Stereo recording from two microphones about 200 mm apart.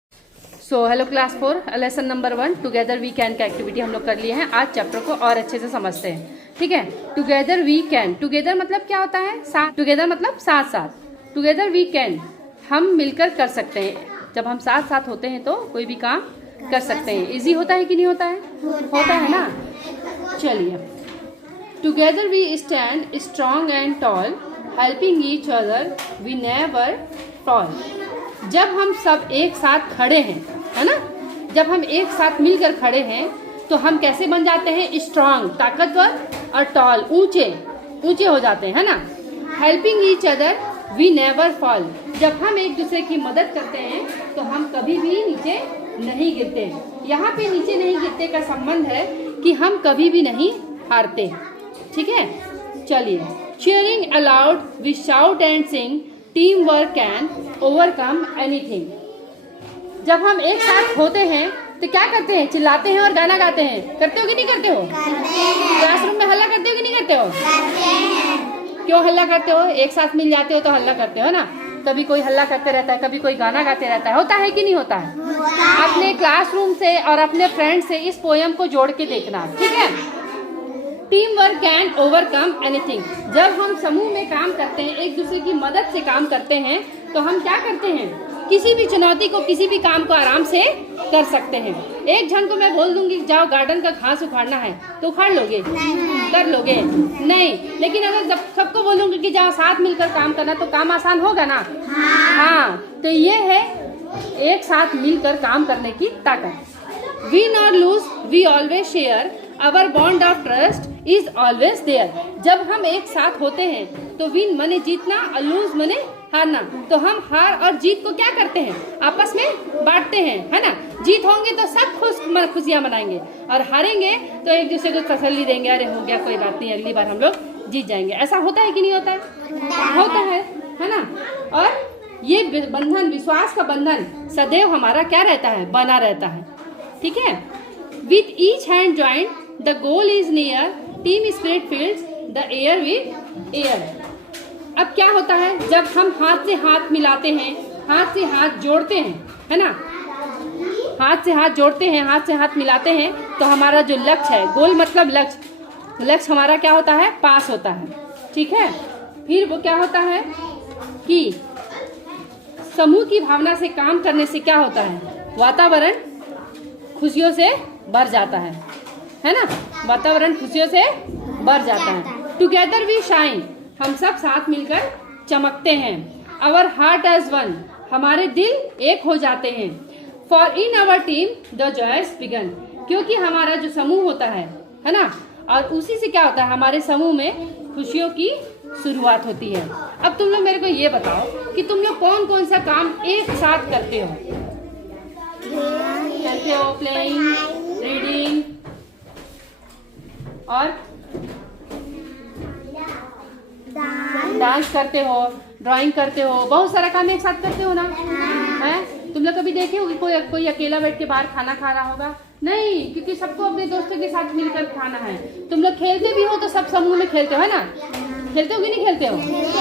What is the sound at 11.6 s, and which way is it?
A woman's voice, 55° right (ahead or behind).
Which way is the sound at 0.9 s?
45° right (ahead or behind).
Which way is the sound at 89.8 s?
35° right (ahead or behind).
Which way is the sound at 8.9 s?
Centre (ahead or behind).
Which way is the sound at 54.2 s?
30° right (ahead or behind).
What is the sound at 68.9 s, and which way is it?
A woman's voice, 30° right (ahead or behind).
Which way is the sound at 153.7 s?
35° right (ahead or behind).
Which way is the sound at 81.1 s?
20° right (ahead or behind).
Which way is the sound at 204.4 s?
15° right (ahead or behind).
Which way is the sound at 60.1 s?
20° right (ahead or behind).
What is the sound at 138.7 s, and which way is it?
A woman's voice, 35° right (ahead or behind).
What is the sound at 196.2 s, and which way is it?
A child's voice, 15° right (ahead or behind).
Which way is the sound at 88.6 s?
90° right.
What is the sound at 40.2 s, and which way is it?
A woman's voice, 30° right (ahead or behind).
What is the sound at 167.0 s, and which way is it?
A woman's voice, 30° right (ahead or behind).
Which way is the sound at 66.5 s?
80° right.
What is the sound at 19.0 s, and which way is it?
A child's voice, 10° right (ahead or behind).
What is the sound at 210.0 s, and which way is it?
A woman's voice, 20° right (ahead or behind).